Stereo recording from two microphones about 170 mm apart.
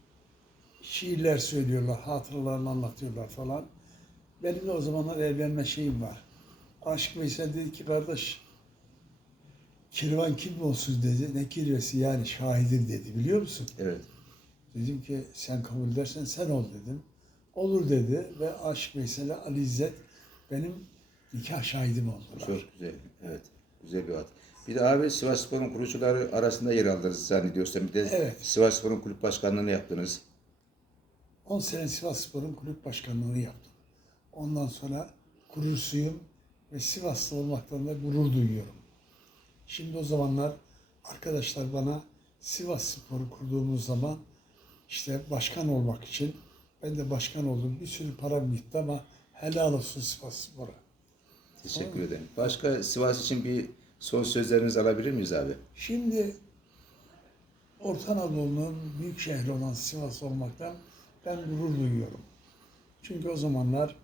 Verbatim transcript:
şiirler söylüyorlar, hatıralarını anlatıyorlar falan. Benim de o zamanlar evlenme şeyim var. Aşık Veysel dedi ki kardeş, kirvan kim olsun dedi. Ne kirvesi yani şahidim dedi, biliyor musun? Evet. Dedim ki sen kabul edersen sen ol dedim. Olur dedi ve Aşık Veysel'e Ali İzzet benim nikah şahidim oldular. Çok güzel, evet. Güzel bir ad. Bir de abi Sivasspor'un kurucuları arasında yer aldınız zannediyorsam. Bir de evet. Sivasspor'un kulüp başkanlığını yaptınız. on sene Sivasspor'un kulüp başkanlığını yaptım. Ondan sonra kurucusuyum ve Sivaslı olmaktan da gurur duyuyorum. Şimdi o zamanlar arkadaşlar bana Sivasspor'u kurduğumuz zaman işte başkan olmak için ben de başkan oldum. Bir sürü param gitti ama helal olsun Sivasspor'a. Teşekkür Sonra, ederim. Başka Sivas için bir son sözlerinizi alabilir miyiz abi? Şimdi Orta Anadolu'nun büyük şehri olan Sivas olmaktan ben gurur duyuyorum. Çünkü o zamanlar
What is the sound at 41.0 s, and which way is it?
A man's voice, 40° left (ahead or behind).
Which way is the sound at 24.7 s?
35° left (ahead or behind).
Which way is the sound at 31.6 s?
40° left (ahead or behind).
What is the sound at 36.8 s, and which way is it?
Speech, 35° left (ahead or behind).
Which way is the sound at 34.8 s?
35° left (ahead or behind).